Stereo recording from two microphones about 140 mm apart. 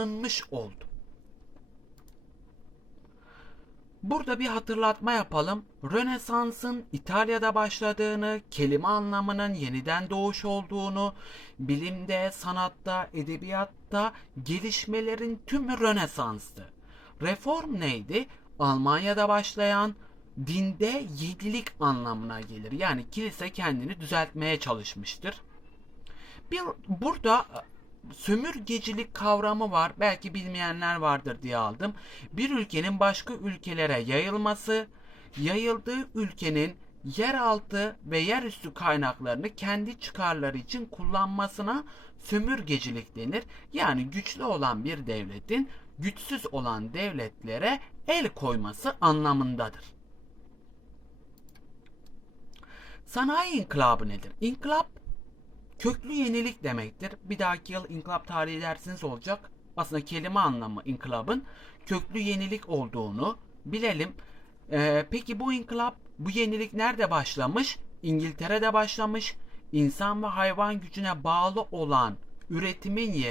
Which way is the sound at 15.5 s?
Centre (ahead or behind).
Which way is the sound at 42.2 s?
15° right (ahead or behind).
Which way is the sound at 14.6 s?
15° right (ahead or behind).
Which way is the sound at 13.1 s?
20° left (ahead or behind).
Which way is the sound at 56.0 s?
20° right (ahead or behind).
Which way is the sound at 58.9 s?
15° right (ahead or behind).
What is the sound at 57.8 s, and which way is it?
Speech, 20° left (ahead or behind).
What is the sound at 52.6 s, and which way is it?
Speech, centre (ahead or behind).